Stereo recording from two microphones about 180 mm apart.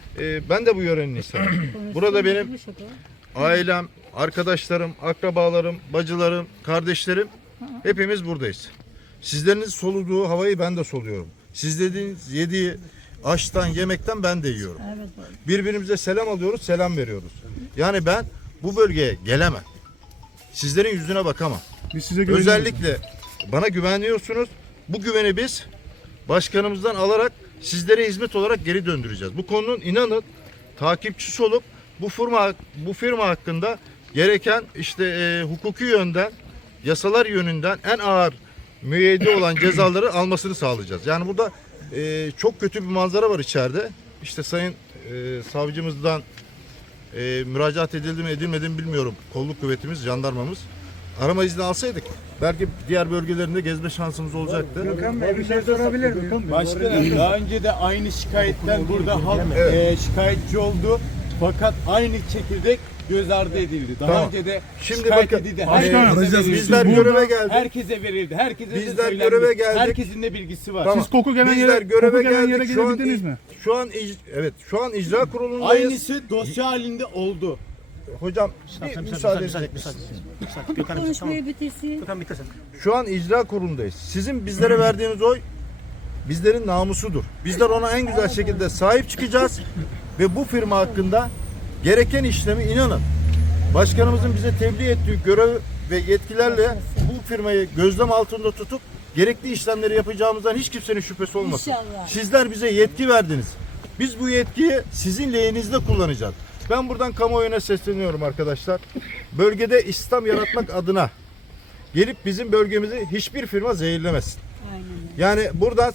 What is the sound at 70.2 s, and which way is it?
Speech, 45° left (ahead or behind).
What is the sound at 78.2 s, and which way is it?
Speech, centre (ahead or behind).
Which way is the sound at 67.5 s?
40° left (ahead or behind).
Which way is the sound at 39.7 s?
Centre (ahead or behind).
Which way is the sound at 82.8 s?
5° right (ahead or behind).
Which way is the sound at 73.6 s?
10° right (ahead or behind).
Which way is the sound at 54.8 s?
70° left (ahead or behind).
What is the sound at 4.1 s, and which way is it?
A man's voice, 5° right (ahead or behind).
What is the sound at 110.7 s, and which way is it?
Speech, 5° left (ahead or behind).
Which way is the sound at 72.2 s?
45° right (ahead or behind).